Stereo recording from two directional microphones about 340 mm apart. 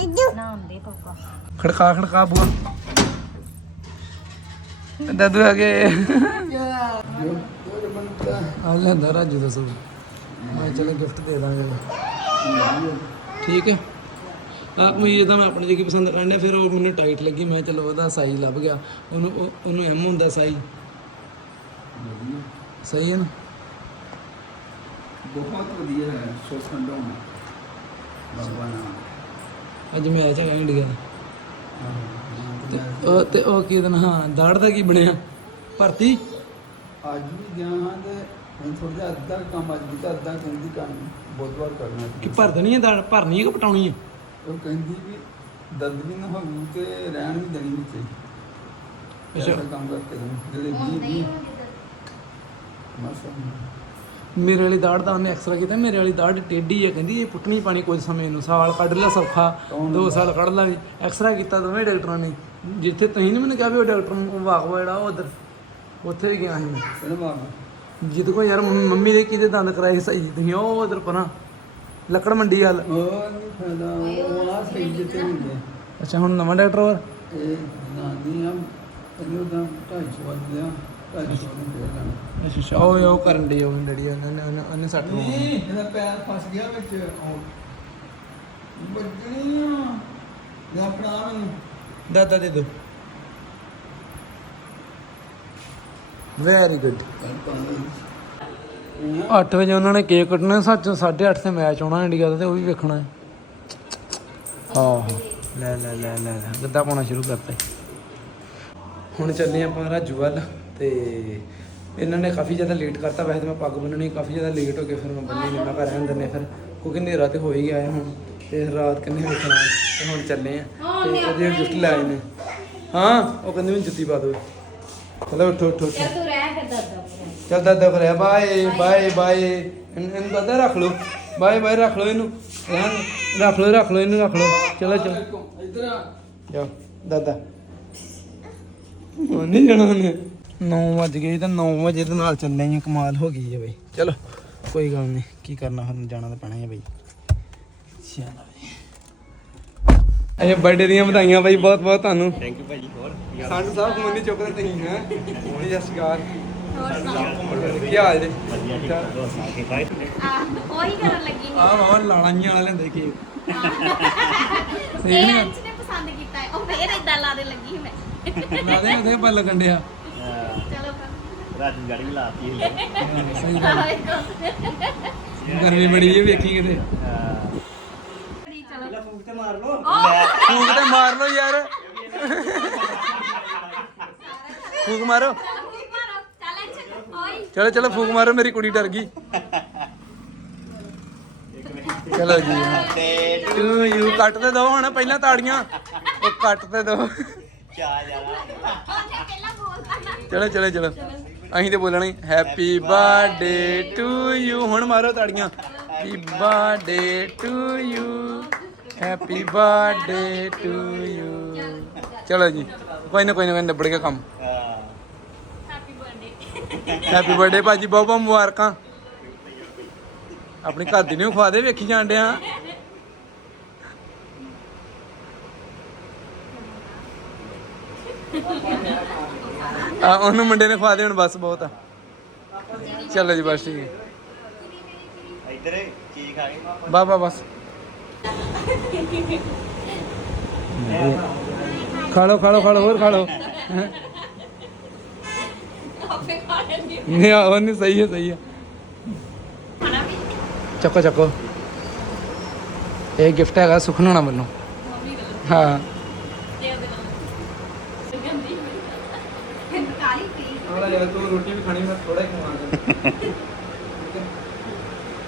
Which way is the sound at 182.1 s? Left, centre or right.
Centre.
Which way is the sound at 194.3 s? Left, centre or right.
Centre.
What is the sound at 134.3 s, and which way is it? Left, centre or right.
A man's voice, centre.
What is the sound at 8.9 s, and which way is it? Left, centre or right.
A man's voice, centre.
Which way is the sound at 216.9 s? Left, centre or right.
Right.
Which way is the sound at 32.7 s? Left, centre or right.
Centre.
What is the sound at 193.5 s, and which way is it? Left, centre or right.
Speech, right.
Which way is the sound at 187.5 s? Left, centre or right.
Centre.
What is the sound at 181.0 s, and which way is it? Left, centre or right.
A man's voice, centre.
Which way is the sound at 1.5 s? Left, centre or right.
Centre.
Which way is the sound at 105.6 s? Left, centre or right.
Centre.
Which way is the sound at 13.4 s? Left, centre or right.
Centre.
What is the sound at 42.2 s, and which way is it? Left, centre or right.
Speech, centre.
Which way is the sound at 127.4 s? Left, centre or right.
Centre.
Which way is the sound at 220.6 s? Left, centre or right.
Centre.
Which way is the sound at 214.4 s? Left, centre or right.
Right.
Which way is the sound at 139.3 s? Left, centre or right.
Centre.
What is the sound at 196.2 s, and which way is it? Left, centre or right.
A man's voice, centre.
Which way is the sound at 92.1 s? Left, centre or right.
Right.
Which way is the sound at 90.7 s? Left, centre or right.
Left.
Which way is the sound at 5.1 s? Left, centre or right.
Centre.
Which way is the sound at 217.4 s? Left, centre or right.
Centre.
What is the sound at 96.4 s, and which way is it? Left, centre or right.
Speech, centre.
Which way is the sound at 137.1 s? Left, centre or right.
Centre.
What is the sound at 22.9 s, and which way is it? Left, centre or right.
A man's voice, centre.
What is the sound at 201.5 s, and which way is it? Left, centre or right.
A man's voice, centre.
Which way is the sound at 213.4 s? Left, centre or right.
Centre.